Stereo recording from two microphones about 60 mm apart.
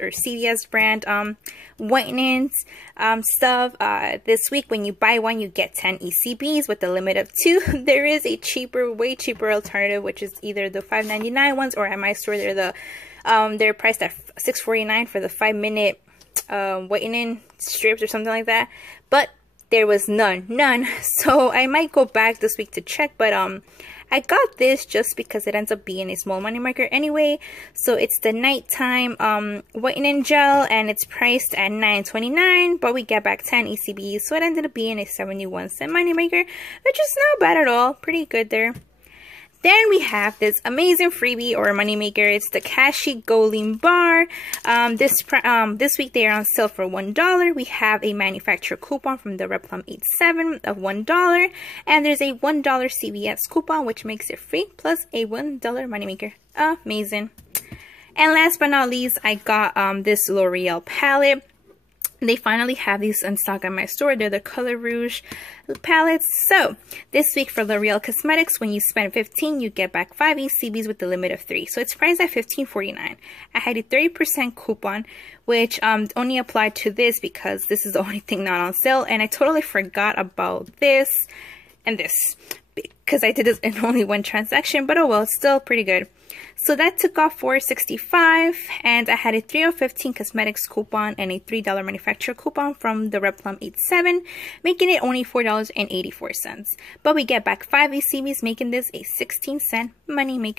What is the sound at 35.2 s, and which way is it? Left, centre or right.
A woman's voice, centre.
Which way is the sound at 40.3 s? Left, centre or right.
Centre.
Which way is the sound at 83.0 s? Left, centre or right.
Centre.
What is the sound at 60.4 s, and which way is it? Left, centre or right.
Speech, centre.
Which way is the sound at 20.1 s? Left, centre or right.
Centre.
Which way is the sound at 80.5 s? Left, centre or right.
Centre.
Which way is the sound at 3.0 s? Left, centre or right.
Right.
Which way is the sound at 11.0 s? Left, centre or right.
Right.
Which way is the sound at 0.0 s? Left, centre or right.
Right.